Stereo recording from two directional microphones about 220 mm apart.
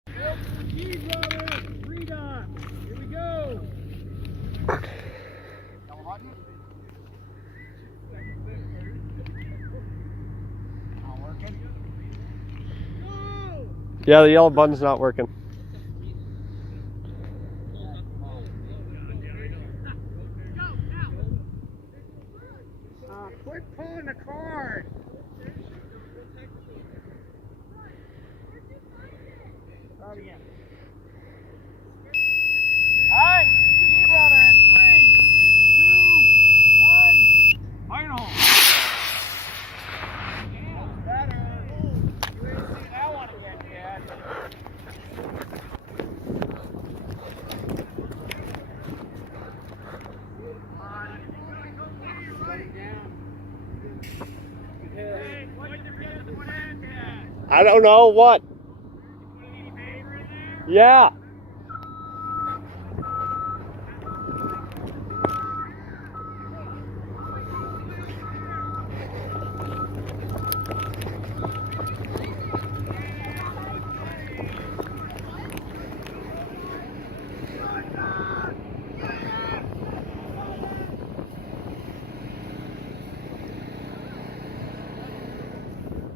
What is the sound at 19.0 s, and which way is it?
Vehicle, 50° right (ahead or behind).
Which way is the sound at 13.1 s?
55° right (ahead or behind).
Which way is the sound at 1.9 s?
15° right (ahead or behind).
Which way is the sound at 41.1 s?
50° right (ahead or behind).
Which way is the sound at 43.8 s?
Centre (ahead or behind).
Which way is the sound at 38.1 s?
5° left (ahead or behind).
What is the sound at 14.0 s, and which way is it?
Speech, 5° right (ahead or behind).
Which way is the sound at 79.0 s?
50° left (ahead or behind).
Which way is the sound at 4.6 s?
Centre (ahead or behind).